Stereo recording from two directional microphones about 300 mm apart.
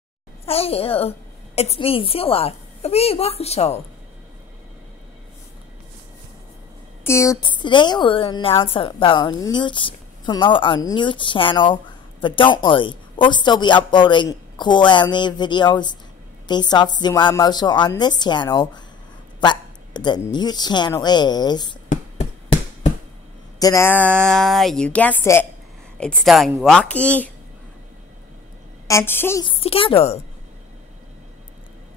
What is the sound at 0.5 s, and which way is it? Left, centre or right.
A woman's voice, centre.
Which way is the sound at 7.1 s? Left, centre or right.
Centre.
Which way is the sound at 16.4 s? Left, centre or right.
Centre.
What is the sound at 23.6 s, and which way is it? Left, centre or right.
A woman's voice, centre.